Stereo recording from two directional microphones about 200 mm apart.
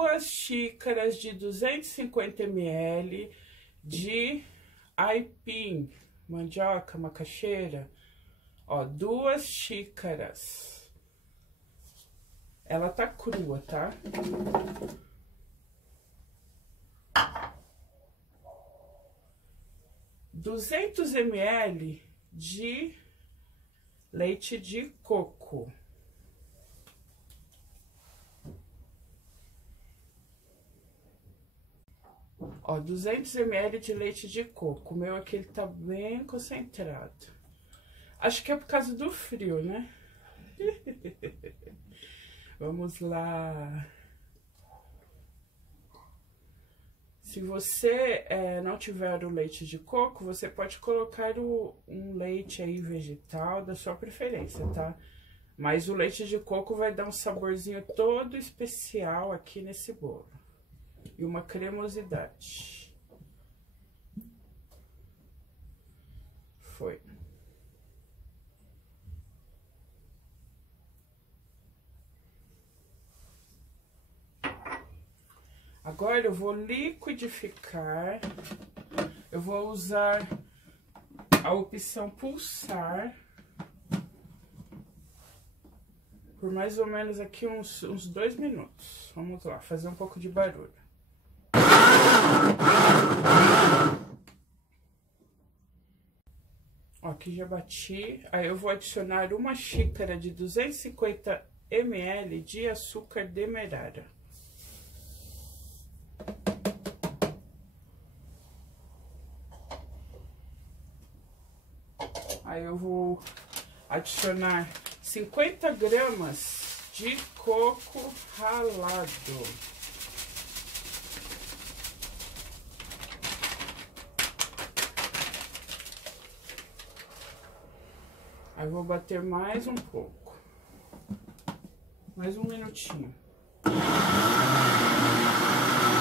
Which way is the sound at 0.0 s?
35° right (ahead or behind).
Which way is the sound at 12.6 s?
40° right (ahead or behind).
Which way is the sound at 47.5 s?
40° right (ahead or behind).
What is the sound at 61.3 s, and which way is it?
Speech, 35° right (ahead or behind).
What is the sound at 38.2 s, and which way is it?
Speech, 35° right (ahead or behind).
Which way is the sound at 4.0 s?
35° right (ahead or behind).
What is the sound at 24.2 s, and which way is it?
Speech, 35° right (ahead or behind).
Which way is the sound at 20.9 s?
35° right (ahead or behind).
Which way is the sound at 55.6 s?
35° right (ahead or behind).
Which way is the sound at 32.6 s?
35° right (ahead or behind).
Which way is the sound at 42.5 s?
35° right (ahead or behind).